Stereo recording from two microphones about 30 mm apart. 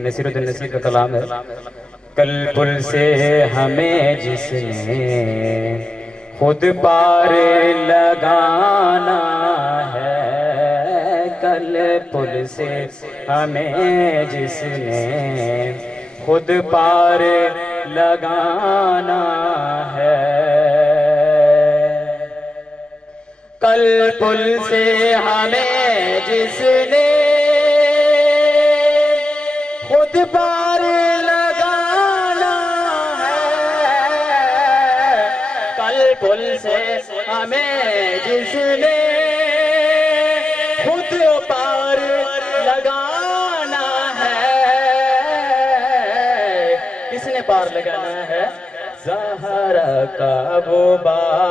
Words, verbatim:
नसीरुद्द नसीर का कलाम है। कल पुल से हमें जिसने खुद पार लगाना है, कल पुल से हमें जिसने खुद पार लगाना है, कल पुल से हमें जिसने खुद पार लगाना है, कल पुल से हमें जिसने खुद पार लगाना है, किसने पार लगाना है? ज़हरा का वो बार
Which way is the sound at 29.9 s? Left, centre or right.
Left.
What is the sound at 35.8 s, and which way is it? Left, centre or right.
A man's voice, left.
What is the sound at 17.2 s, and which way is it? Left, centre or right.
Music, left.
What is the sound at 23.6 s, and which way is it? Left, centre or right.
Mantra, left.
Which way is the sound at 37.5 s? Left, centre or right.
Left.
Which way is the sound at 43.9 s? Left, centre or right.
Left.